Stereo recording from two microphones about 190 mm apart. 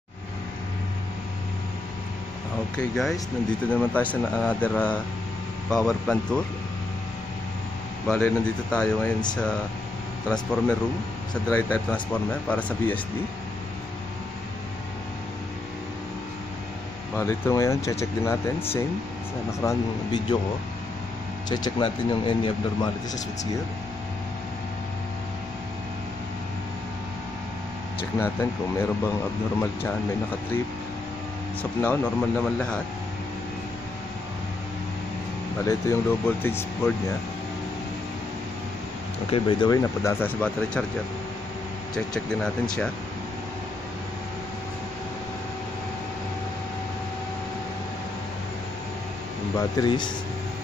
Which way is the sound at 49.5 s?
20° left (ahead or behind).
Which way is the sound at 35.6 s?
10° left (ahead or behind).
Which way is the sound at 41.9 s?
5° left (ahead or behind).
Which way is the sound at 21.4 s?
20° left (ahead or behind).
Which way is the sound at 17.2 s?
15° left (ahead or behind).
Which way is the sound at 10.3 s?
5° left (ahead or behind).